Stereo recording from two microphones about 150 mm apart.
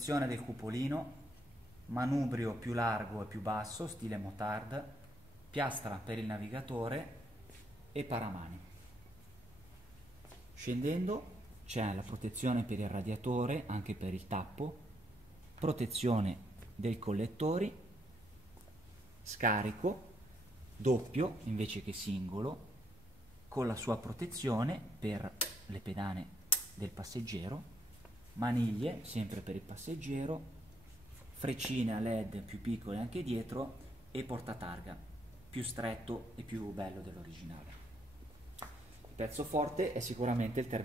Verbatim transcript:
del cupolino, manubrio più largo e più basso, stile motard, piastra per il navigatore e paramani. Scendendo c'è la protezione per il radiatore, anche per il tappo, protezione dei collettori, scarico doppio invece che singolo, con la sua protezione per le pedane del passeggero, maniglie sempre per il passeggero, freccine a led più piccole anche dietro e portatarga più stretto e più bello dell'originale. Il pezzo forte è sicuramente il termostat.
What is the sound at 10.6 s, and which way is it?
Speech, 60° right (ahead or behind).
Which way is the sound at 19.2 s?
55° right (ahead or behind).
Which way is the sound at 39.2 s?
50° right (ahead or behind).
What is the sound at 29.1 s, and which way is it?
Speech, 50° right (ahead or behind).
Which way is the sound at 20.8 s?
50° right (ahead or behind).